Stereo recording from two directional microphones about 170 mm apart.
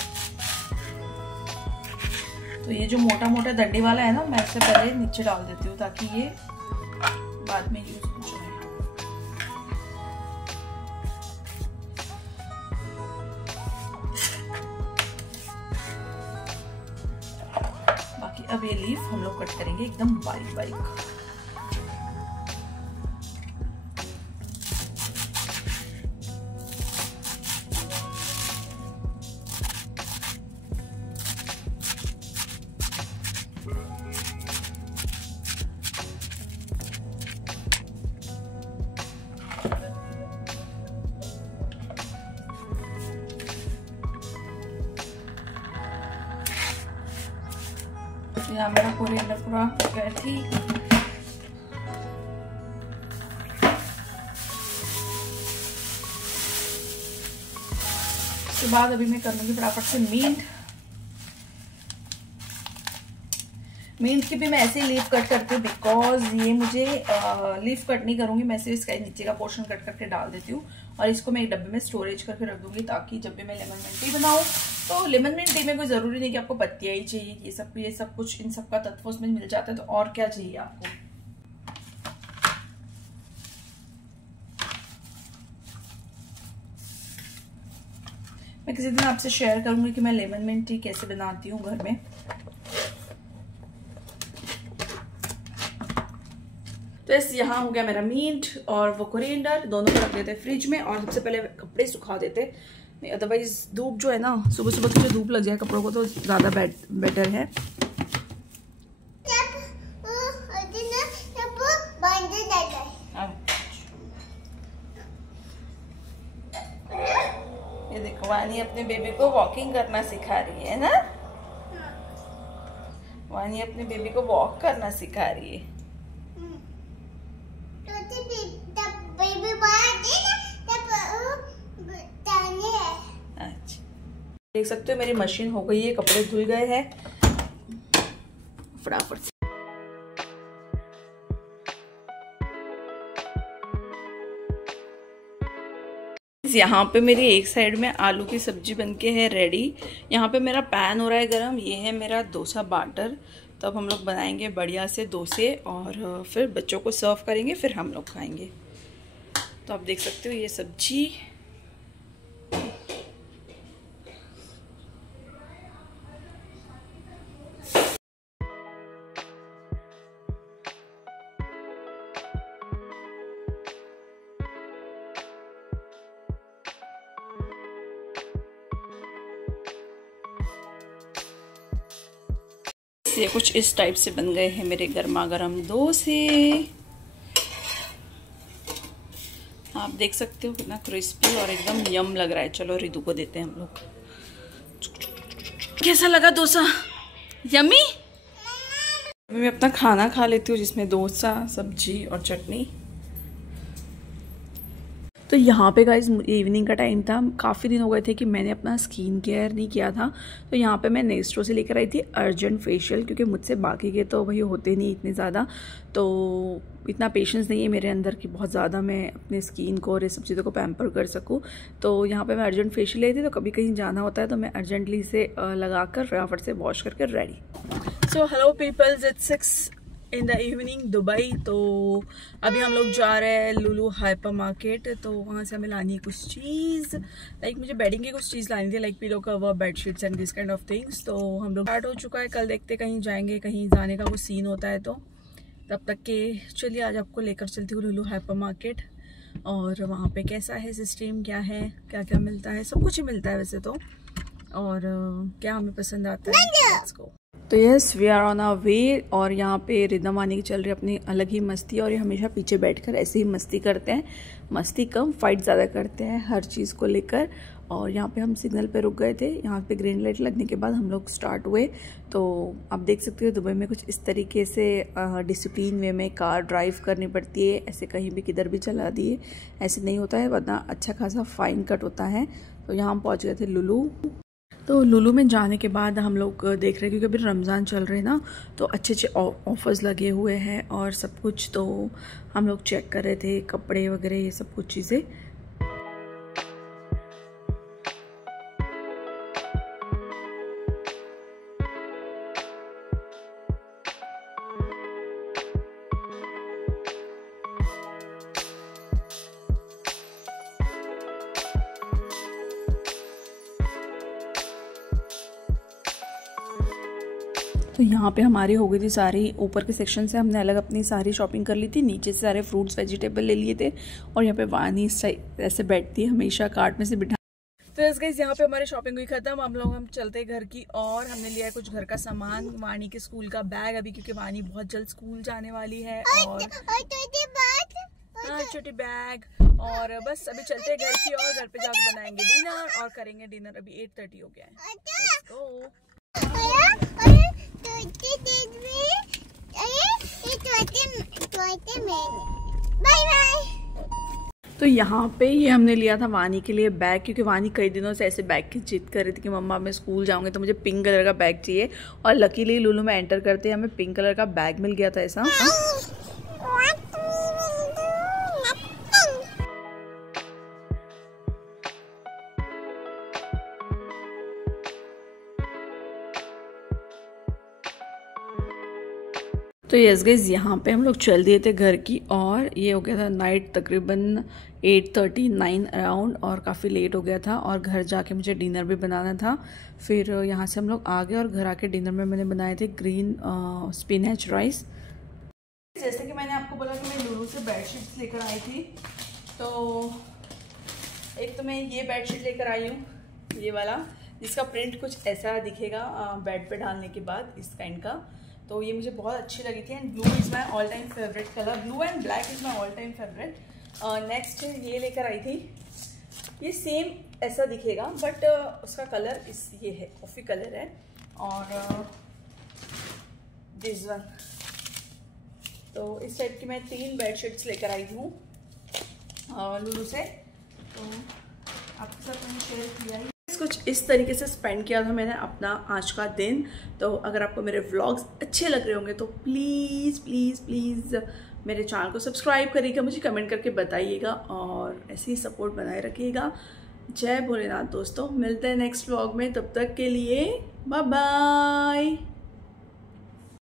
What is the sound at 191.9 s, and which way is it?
Speech, centre (ahead or behind).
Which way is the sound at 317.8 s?
10° left (ahead or behind).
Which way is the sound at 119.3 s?
Centre (ahead or behind).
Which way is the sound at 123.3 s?
5° left (ahead or behind).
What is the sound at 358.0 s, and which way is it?
A woman's voice, centre (ahead or behind).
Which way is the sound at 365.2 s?
Centre (ahead or behind).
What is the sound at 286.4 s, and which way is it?
Speech, 15° left (ahead or behind).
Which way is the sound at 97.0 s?
Centre (ahead or behind).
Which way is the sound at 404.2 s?
Centre (ahead or behind).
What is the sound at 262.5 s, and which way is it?
A woman's voice, 20° left (ahead or behind).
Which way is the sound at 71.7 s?
15° right (ahead or behind).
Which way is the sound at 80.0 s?
Centre (ahead or behind).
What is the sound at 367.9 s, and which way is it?
Music, centre (ahead or behind).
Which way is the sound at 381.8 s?
40° left (ahead or behind).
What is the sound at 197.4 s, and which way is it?
Speech, 5° right (ahead or behind).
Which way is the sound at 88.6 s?
15° right (ahead or behind).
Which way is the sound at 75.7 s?
10° right (ahead or behind).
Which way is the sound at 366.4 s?
10° right (ahead or behind).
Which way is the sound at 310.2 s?
5° right (ahead or behind).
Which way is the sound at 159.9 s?
Centre (ahead or behind).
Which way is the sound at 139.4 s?
Centre (ahead or behind).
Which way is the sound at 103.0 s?
10° right (ahead or behind).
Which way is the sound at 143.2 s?
Centre (ahead or behind).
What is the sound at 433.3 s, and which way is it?
A woman's voice, centre (ahead or behind).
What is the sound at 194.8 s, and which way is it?
Music, 5° right (ahead or behind).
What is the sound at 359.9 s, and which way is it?
Speech, 20° left (ahead or behind).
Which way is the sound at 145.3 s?
Centre (ahead or behind).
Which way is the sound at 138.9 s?
25° right (ahead or behind).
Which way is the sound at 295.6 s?
Centre (ahead or behind).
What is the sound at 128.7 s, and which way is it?
Child singing, 25° right (ahead or behind).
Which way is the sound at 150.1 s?
Centre (ahead or behind).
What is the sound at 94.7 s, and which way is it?
Shuffling cards, 15° left (ahead or behind).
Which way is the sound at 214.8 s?
15° left (ahead or behind).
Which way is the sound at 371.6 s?
5° right (ahead or behind).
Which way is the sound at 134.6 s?
Centre (ahead or behind).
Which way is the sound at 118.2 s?
Centre (ahead or behind).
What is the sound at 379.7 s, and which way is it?
A woman's voice, 35° left (ahead or behind).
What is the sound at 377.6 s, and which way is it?
Music, 5° right (ahead or behind).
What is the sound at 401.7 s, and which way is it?
A woman's voice, 5° left (ahead or behind).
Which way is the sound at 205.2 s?
30° left (ahead or behind).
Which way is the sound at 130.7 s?
15° right (ahead or behind).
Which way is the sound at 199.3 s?
Centre (ahead or behind).